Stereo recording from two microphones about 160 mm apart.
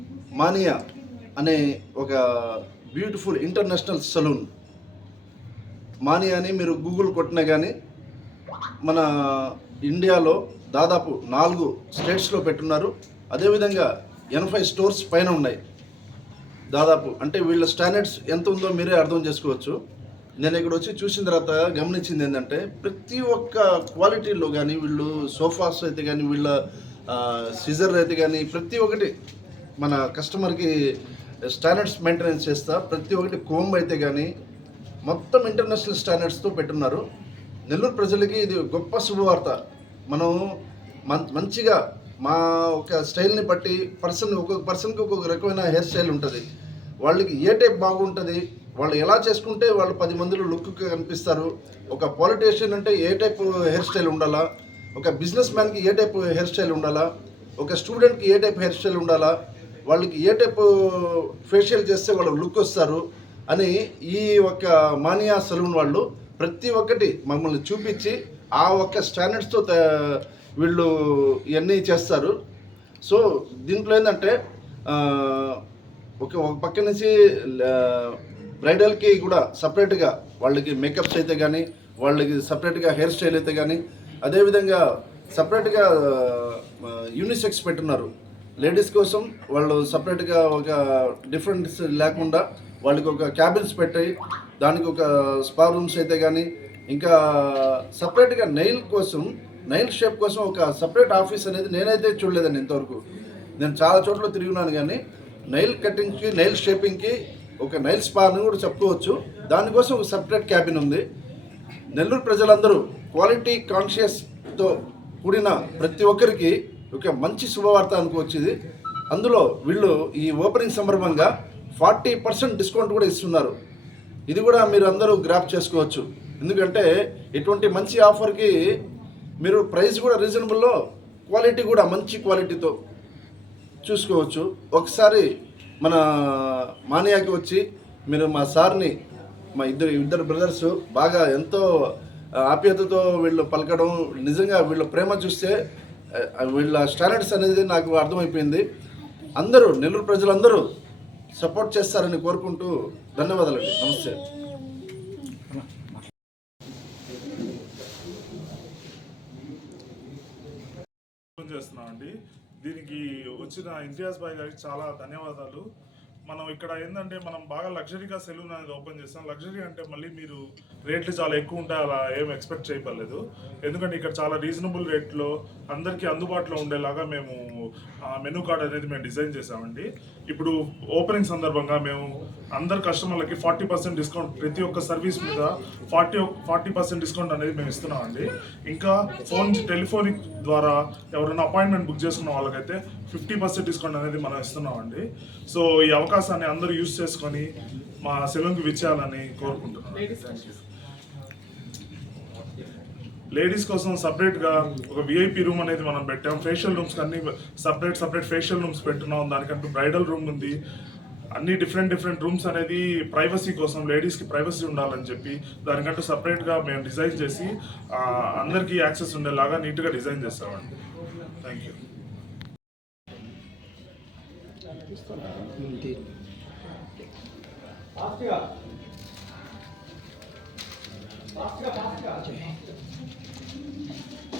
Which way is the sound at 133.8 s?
10° right (ahead or behind).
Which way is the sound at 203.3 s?
15° right (ahead or behind).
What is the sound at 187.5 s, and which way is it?
A man's voice, 15° right (ahead or behind).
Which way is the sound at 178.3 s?
10° right (ahead or behind).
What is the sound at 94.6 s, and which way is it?
Speech, 10° right (ahead or behind).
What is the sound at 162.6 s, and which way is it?
Speech, 15° right (ahead or behind).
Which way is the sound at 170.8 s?
10° right (ahead or behind).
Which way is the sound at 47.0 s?
20° right (ahead or behind).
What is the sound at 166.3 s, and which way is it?
Speech, 10° right (ahead or behind).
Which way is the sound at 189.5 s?
10° right (ahead or behind).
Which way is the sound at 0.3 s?
15° right (ahead or behind).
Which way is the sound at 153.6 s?
10° left (ahead or behind).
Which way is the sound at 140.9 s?
10° right (ahead or behind).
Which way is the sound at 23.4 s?
15° right (ahead or behind).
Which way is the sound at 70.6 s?
5° right (ahead or behind).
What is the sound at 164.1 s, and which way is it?
Speech, 15° right (ahead or behind).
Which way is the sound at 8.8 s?
10° right (ahead or behind).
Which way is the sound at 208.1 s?
10° right (ahead or behind).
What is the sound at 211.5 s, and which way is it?
A man's voice, 10° right (ahead or behind).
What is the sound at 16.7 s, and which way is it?
A man's voice, 10° right (ahead or behind).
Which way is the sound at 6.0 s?
15° right (ahead or behind).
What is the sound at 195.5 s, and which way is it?
A man's voice, 15° right (ahead or behind).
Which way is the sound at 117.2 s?
10° right (ahead or behind).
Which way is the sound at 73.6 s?
10° right (ahead or behind).